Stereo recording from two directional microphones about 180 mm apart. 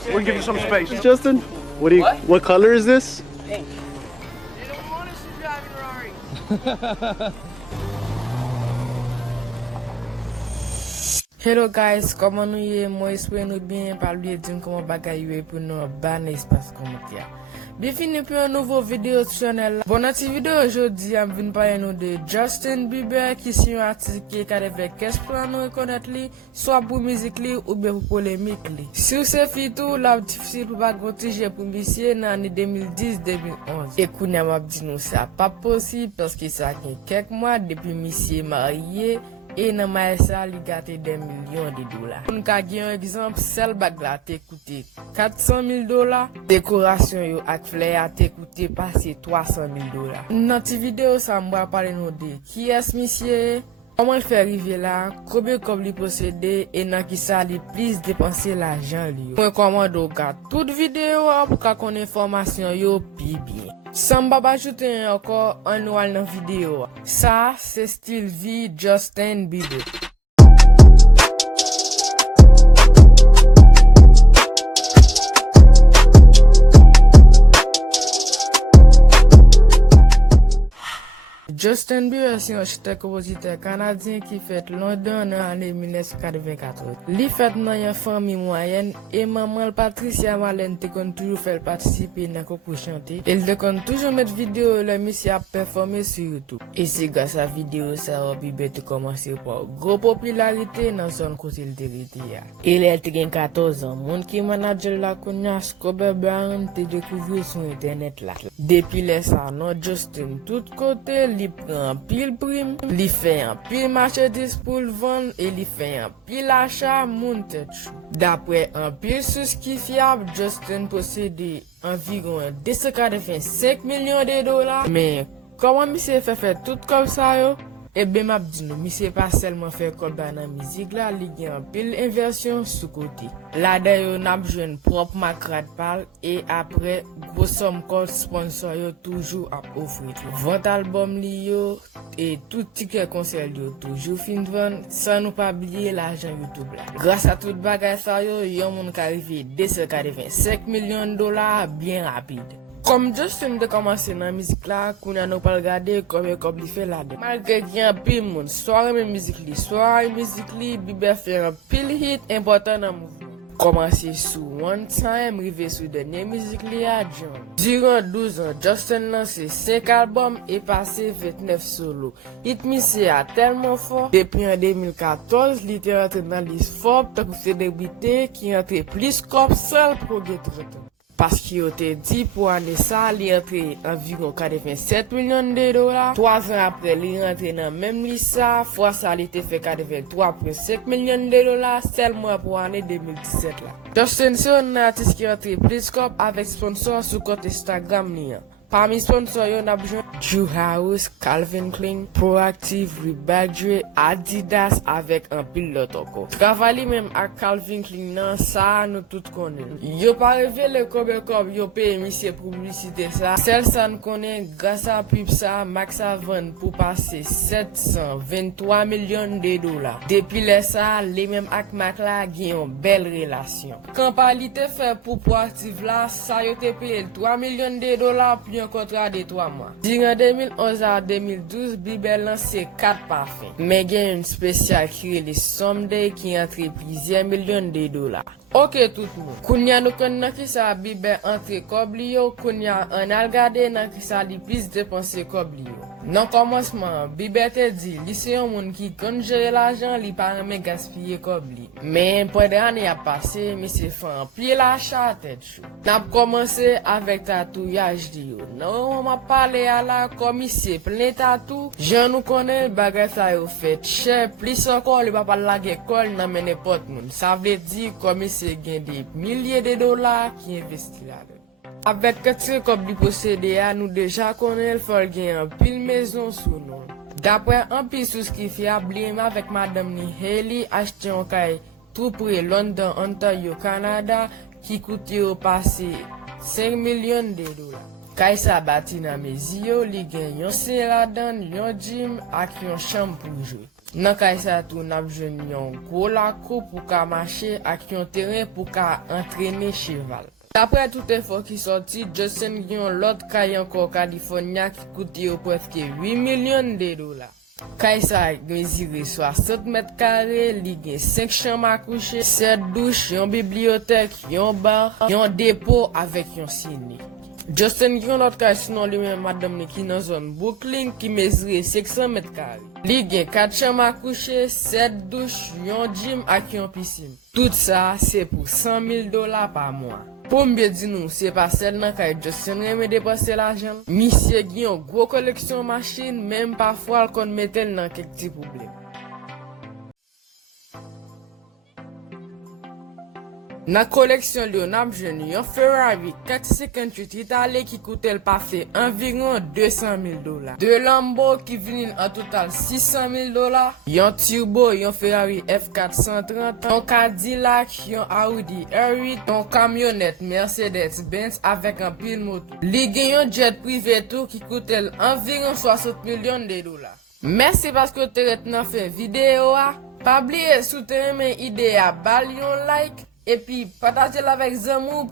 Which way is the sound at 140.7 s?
55° right (ahead or behind).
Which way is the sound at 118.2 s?
55° right (ahead or behind).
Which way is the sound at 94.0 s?
45° right (ahead or behind).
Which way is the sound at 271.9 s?
55° right (ahead or behind).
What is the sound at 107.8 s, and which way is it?
Music, 40° right (ahead or behind).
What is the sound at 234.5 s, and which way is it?
A woman's voice, 50° right (ahead or behind).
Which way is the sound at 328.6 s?
50° right (ahead or behind).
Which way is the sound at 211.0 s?
55° right (ahead or behind).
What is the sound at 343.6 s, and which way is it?
Speech, 50° right (ahead or behind).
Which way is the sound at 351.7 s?
55° right (ahead or behind).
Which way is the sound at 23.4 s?
50° right (ahead or behind).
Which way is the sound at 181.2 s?
50° right (ahead or behind).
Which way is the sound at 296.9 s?
50° right (ahead or behind).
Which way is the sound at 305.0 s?
50° right (ahead or behind).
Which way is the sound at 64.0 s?
50° right (ahead or behind).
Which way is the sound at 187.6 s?
45° right (ahead or behind).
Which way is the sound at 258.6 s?
50° right (ahead or behind).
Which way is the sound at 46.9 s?
45° right (ahead or behind).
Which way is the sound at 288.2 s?
55° right (ahead or behind).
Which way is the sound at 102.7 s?
40° right (ahead or behind).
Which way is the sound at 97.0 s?
50° right (ahead or behind).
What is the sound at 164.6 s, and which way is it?
Speech, 45° right (ahead or behind).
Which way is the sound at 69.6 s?
Centre (ahead or behind).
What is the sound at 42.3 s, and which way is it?
Speech, 50° right (ahead or behind).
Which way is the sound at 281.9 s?
55° right (ahead or behind).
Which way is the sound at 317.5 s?
50° right (ahead or behind).